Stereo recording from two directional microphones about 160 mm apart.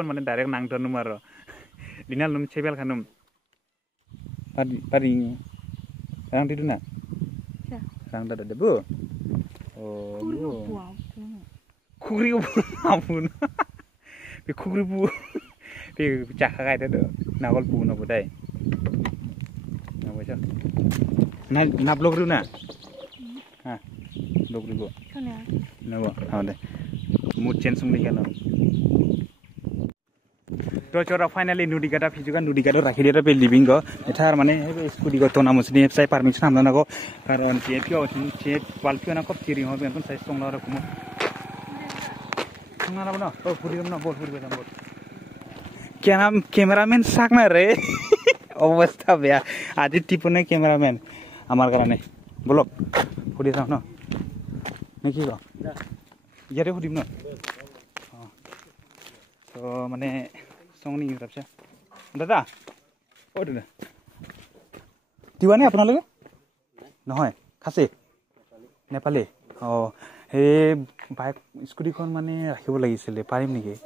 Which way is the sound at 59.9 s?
Centre (ahead or behind).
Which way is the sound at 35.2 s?
10° right (ahead or behind).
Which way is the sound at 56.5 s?
10° left (ahead or behind).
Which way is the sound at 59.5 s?
10° left (ahead or behind).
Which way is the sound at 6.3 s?
20° left (ahead or behind).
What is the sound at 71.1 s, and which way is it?
Speech, 25° right (ahead or behind).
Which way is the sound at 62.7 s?
5° right (ahead or behind).